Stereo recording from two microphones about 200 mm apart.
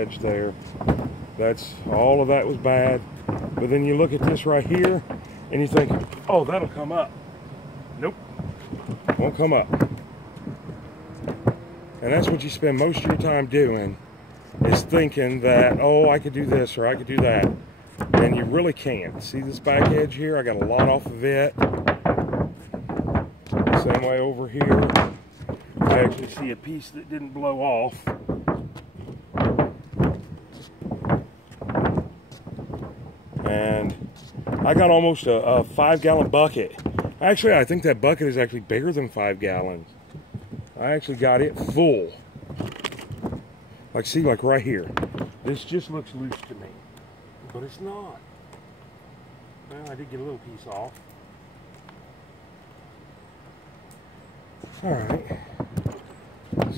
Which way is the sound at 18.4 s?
55° left (ahead or behind).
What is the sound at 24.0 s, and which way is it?
Speech, 50° left (ahead or behind).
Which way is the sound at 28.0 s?
15° left (ahead or behind).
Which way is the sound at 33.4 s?
35° left (ahead or behind).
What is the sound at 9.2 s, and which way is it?
Speech, 50° left (ahead or behind).